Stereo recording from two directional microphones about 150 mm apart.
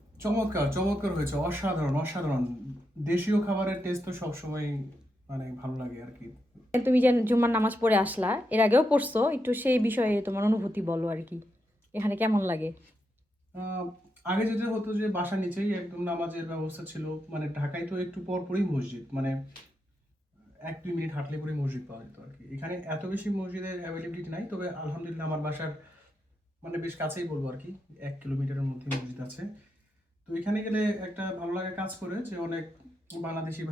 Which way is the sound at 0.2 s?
15° right (ahead or behind).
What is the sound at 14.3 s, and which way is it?
Speech, 15° right (ahead or behind).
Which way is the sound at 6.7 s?
15° right (ahead or behind).